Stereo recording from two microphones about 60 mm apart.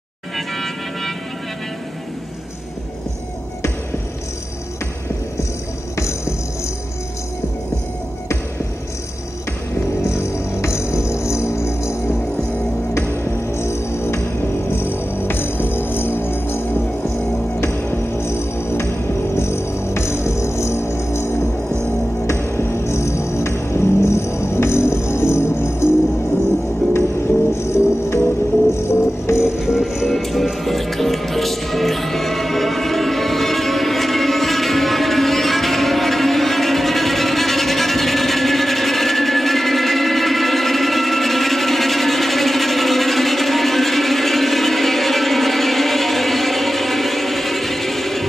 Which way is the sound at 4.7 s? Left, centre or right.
Left.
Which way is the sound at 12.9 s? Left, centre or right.
Left.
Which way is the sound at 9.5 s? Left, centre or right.
Left.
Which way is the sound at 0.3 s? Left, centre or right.
Centre.